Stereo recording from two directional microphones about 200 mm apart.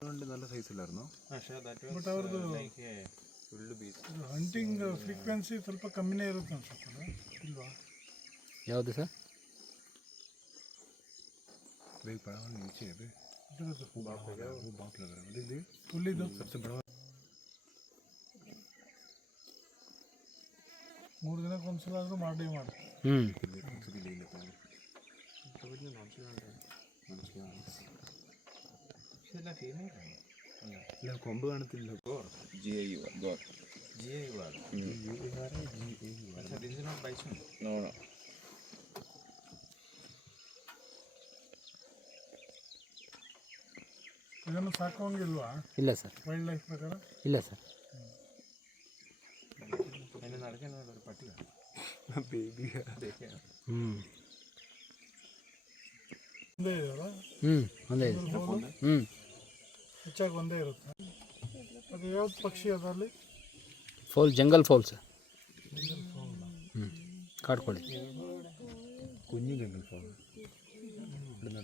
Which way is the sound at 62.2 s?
25° left (ahead or behind).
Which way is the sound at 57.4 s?
10° left (ahead or behind).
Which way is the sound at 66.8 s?
15° left (ahead or behind).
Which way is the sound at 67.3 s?
15° left (ahead or behind).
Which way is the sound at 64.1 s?
20° left (ahead or behind).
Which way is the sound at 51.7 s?
15° left (ahead or behind).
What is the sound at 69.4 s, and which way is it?
Speech, 50° left (ahead or behind).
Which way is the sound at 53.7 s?
10° right (ahead or behind).